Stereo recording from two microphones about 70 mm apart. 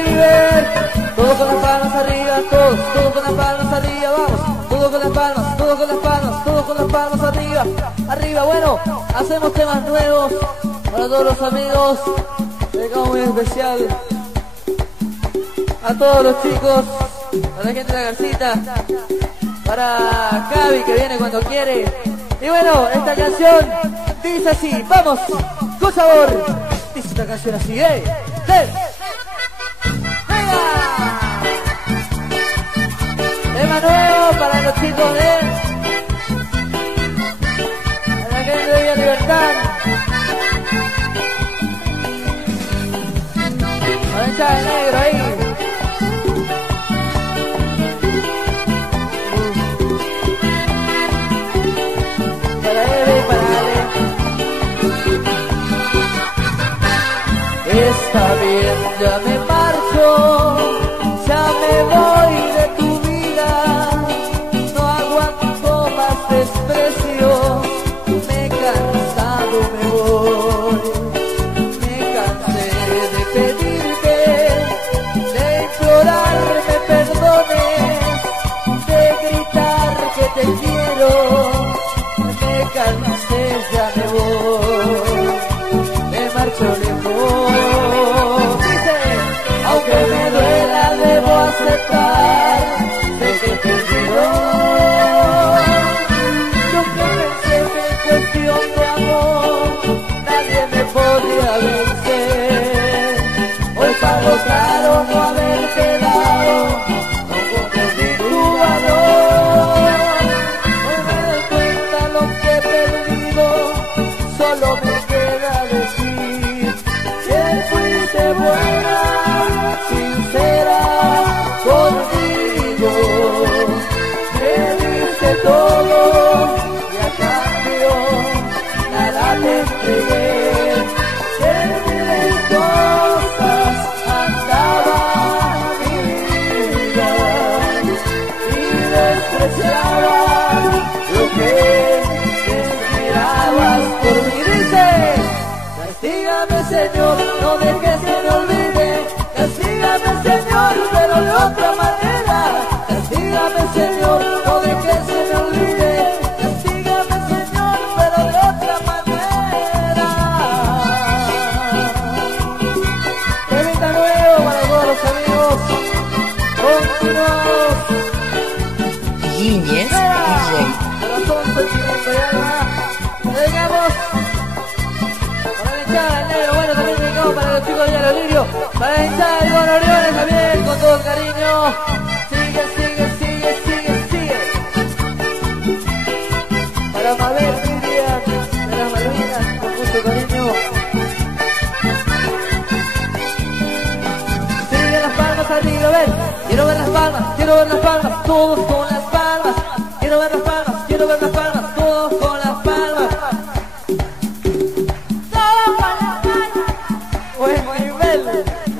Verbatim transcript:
Todo con las palmas arriba, todos, todo con las palmas arriba, vamos. Todo con las palmas, todo con las palmas, todo con las palmas arriba, arriba. Bueno, hacemos temas nuevos para todos los amigos. Dedicamos muy especial a todos los chicos, a la gente de la Garcita, para Javi que viene cuando quiere. Y bueno, esta canción dice así, vamos, con sabor. Dice esta canción así, eh, eh. Tema nuevo para los chicos de la gente de Villa Libertad. Con el chave negro ahí. Para Eve y para Ale. Está bien, ya me marcho, ya me voy de tu vida. No aguanto más desprecio, me he cansado, me voy. Me cansé de pedirte, de implorarme perdones, de gritar que te quiero. Me cansé, ya me voy, me marcho lejos. Aunque me duela, debo aceptar, sé que te olvidó. Yo que pensé que en cuestión de amor nadie me podía vencer. Hoy pago caro no haber quedado, no comprendí tu valor. Hoy me doy cuenta lo que he perdido, solo me queda decir que fuiste buena, sincera conmigo, me diste todo y a cambio nada te entregué. En miles cosas andaba mi vida y despreciaba lo que esperabas por mí. Dice, castígame Señor, no dejes que me olvide. Castígame Señor, pero de otra manera. Castígame Señor, no dejes que se me olvide. Castígame Señor, pero de otra manera. Temita nuevo para todos los amigos. Continuamos. Genius D J. Corazón sentimiento y alma. Dedicamos para la hinchada del negro. Bueno, también dedicamos para los chicos de Llano Lirio. Para la hinchada del Don Oriones también, con todo el cariño. Sigue, sigue, sigue, sigue, sigue. Para Mabel, Miriam, de las Malvinas, con mucho cariño. Sigue las palmas arriba, ven. Quiero ver las palmas, quiero ver las palmas, todos con las palmas. Quiero ver las palmas, quiero ver las palmas, todos con las palmas. Todos con las palmas. Buen nivel.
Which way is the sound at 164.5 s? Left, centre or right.
Centre.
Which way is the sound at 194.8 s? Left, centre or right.
Centre.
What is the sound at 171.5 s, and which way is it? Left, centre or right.
Music, left.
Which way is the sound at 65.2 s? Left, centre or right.
Left.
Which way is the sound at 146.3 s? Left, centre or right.
Left.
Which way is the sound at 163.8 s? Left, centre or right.
Left.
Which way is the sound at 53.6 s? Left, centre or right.
Left.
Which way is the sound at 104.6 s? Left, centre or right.
Centre.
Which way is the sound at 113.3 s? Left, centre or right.
Left.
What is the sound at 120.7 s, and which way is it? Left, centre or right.
Music, left.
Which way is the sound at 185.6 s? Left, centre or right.
Left.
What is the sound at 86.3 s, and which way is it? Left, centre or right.
Music, left.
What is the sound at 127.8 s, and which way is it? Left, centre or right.
Music, left.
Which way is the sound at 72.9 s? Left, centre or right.
Left.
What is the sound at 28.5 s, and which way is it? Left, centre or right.
Music, centre.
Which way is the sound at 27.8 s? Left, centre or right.
Left.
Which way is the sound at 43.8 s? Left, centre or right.
Left.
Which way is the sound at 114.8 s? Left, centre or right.
Left.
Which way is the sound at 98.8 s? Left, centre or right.
Left.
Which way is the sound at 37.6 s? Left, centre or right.
Left.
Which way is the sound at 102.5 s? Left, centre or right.
Left.